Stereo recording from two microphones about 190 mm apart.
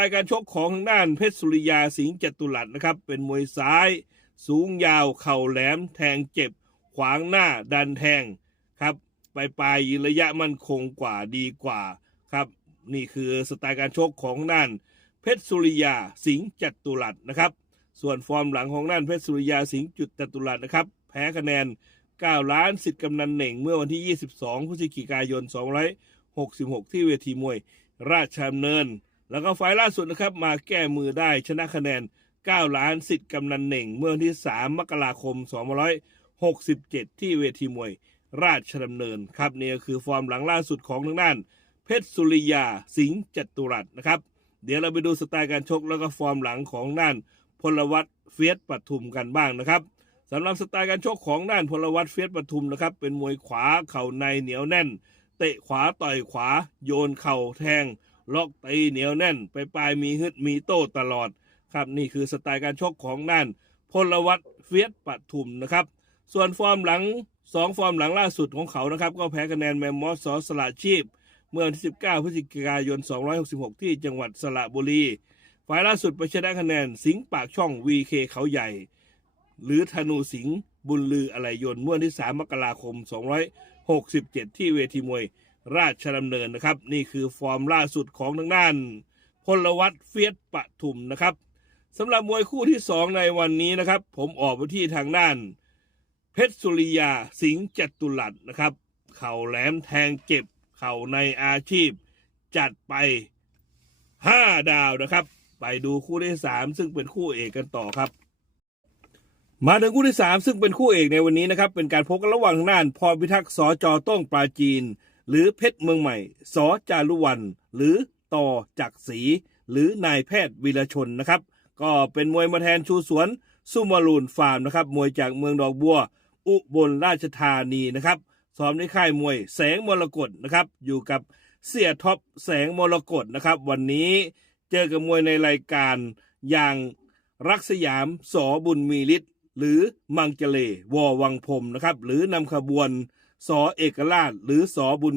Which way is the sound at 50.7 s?
10° right (ahead or behind).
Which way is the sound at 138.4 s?
15° right (ahead or behind).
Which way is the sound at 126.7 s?
15° right (ahead or behind).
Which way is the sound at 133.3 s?
50° right (ahead or behind).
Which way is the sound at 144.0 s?
50° right (ahead or behind).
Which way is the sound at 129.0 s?
15° right (ahead or behind).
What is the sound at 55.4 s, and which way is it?
A man's voice, 10° right (ahead or behind).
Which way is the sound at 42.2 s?
10° right (ahead or behind).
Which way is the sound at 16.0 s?
10° right (ahead or behind).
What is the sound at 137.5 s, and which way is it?
Speech, 50° right (ahead or behind).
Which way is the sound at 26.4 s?
10° right (ahead or behind).